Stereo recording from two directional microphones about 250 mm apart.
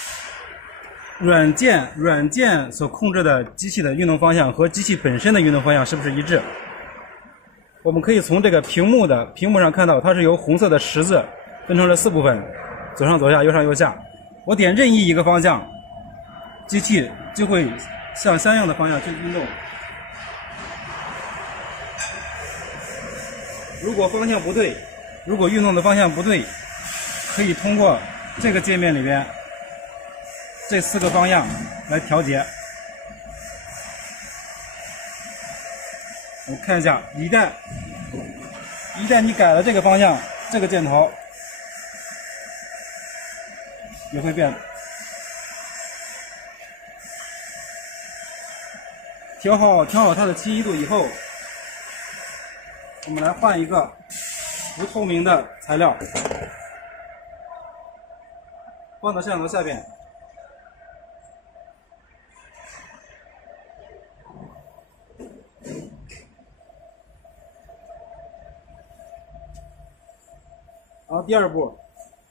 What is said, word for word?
软件软件所控制的机器的运动方向和机器本身的运动方向是不是一致？我们可以从这个屏幕的屏幕上看到，它是由红色的十字分成了四部分，左上左下右上右下。我点任意一个方向，机器就会向相应的方向去运动。如果方向不对，如果运动的方向不对，可以通过这个界面里边这四个方向来调节。我们看一下，一旦一旦你改了这个方向，这个箭头也会变。调好调好它的清晰度以后，我们来换一个不透明的材料，放到摄像头下边。然后第二步，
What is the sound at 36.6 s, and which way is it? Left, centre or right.
Speech, left.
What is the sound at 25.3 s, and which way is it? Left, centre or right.
A man's voice, left.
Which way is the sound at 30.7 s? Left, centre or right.
Left.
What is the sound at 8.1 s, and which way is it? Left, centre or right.
A man's voice, left.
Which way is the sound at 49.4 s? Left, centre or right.
Left.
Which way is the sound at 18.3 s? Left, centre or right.
Left.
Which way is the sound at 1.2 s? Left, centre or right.
Left.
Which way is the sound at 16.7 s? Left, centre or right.
Left.